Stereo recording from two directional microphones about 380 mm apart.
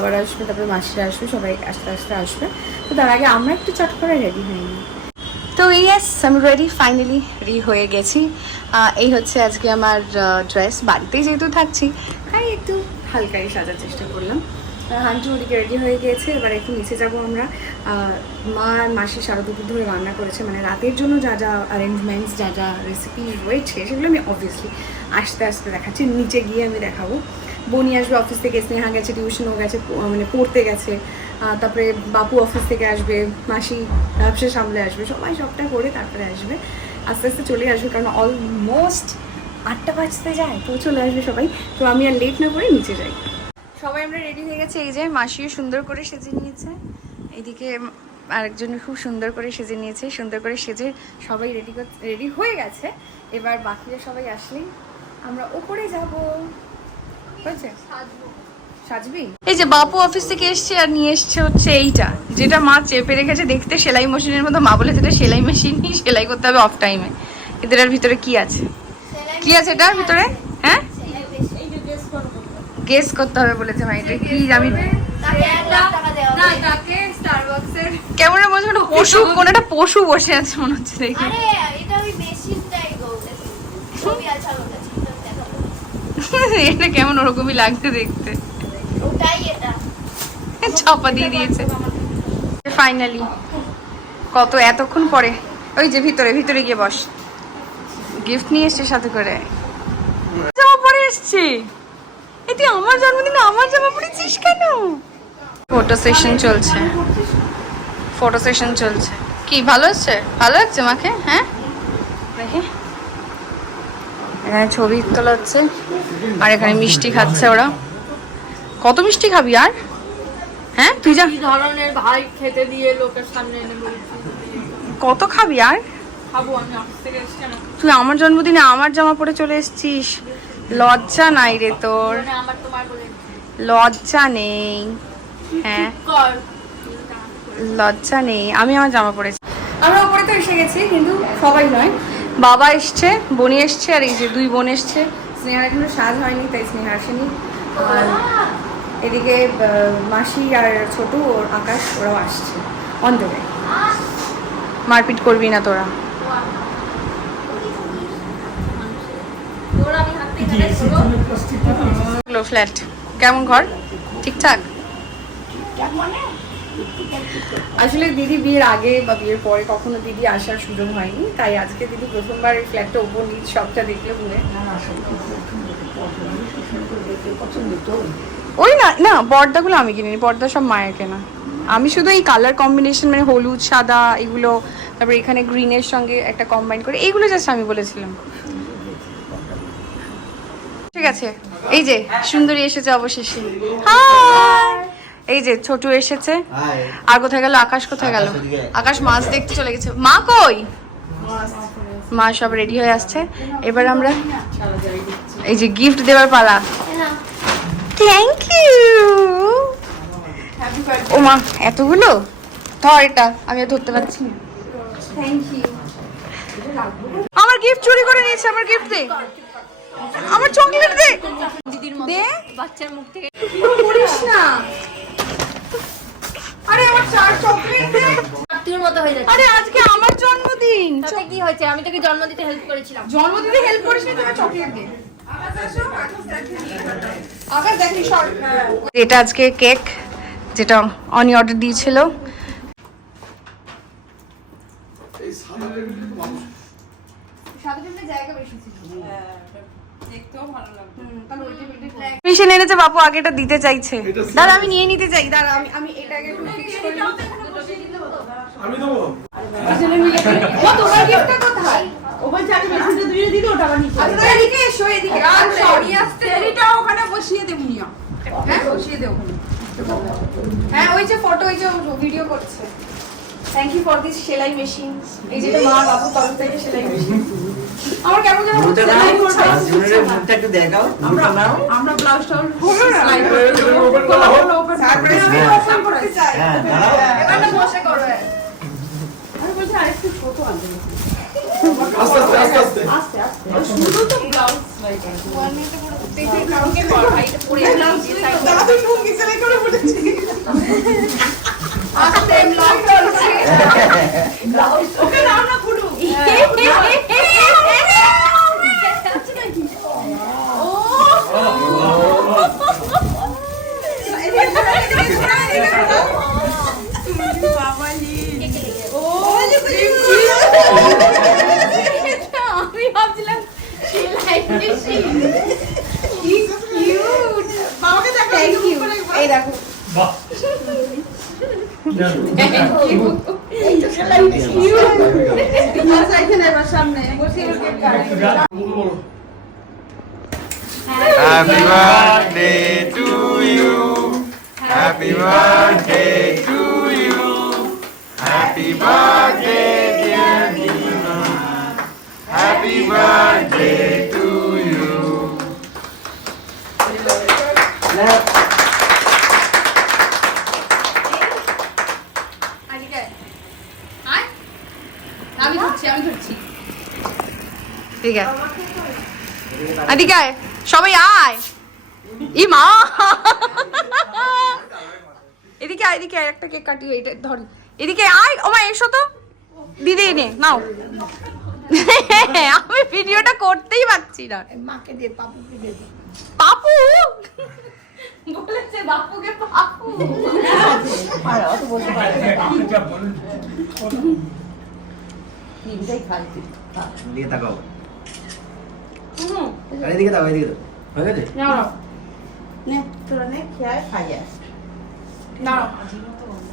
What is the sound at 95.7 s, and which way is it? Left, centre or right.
A woman's voice, centre.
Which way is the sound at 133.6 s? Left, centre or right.
Centre.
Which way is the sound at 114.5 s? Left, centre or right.
Centre.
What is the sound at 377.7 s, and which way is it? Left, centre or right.
A woman's voice, centre.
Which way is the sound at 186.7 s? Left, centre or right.
Centre.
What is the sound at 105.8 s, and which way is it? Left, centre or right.
A woman's voice, centre.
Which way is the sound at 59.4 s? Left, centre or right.
Centre.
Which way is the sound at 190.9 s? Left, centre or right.
Centre.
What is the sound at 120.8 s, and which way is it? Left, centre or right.
A woman's voice, centre.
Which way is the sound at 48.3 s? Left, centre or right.
Centre.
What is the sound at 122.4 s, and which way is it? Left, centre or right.
A woman's voice, centre.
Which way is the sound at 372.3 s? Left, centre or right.
Centre.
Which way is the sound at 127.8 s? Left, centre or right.
Centre.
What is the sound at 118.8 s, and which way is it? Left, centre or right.
A woman's voice, centre.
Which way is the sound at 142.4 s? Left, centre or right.
Centre.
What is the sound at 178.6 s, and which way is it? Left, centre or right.
A woman's voice, centre.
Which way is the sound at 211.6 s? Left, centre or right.
Centre.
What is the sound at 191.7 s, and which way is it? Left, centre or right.
A woman's voice, centre.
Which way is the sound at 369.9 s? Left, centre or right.
Centre.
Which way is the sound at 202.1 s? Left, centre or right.
Centre.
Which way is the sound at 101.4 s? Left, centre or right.
Centre.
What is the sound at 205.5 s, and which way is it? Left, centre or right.
A woman's voice, centre.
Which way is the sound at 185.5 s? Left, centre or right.
Centre.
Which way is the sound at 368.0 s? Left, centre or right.
Centre.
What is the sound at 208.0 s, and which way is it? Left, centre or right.
A woman's voice, centre.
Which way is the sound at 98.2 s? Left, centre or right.
Centre.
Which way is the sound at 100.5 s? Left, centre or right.
Centre.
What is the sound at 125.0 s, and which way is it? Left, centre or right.
Speech, centre.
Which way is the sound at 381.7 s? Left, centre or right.
Centre.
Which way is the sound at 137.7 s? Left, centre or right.
Centre.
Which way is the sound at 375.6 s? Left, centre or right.
Centre.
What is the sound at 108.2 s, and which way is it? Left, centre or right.
A woman's voice, centre.